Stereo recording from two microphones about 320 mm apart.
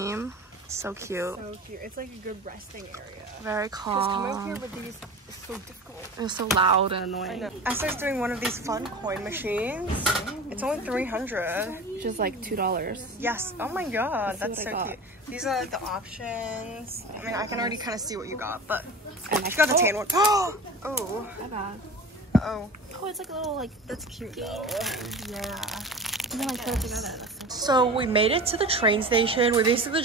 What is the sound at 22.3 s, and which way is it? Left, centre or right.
Speech, centre.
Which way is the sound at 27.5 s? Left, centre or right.
Centre.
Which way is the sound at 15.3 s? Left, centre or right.
Centre.